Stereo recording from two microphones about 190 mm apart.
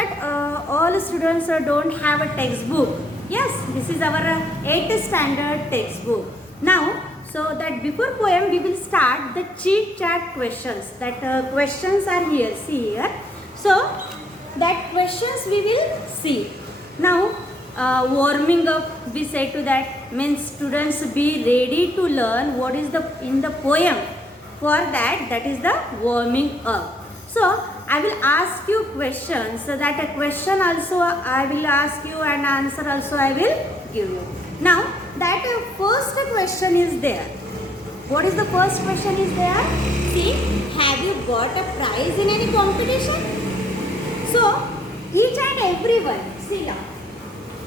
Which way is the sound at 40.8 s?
30° left (ahead or behind).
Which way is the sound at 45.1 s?
10° left (ahead or behind).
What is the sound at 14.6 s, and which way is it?
A woman's voice, 30° left (ahead or behind).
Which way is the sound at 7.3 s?
5° left (ahead or behind).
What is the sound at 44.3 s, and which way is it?
A woman's voice, 25° left (ahead or behind).